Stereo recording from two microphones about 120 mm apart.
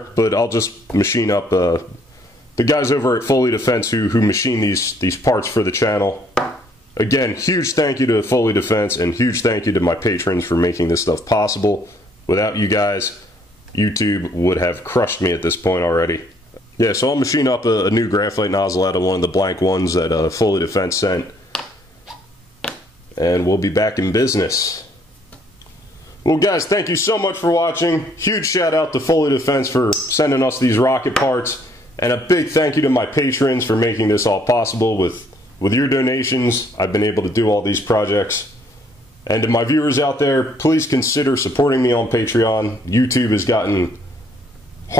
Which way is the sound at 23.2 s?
30° left (ahead or behind).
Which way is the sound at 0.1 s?
30° left (ahead or behind).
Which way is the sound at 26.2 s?
30° left (ahead or behind).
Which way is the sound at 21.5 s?
5° left (ahead or behind).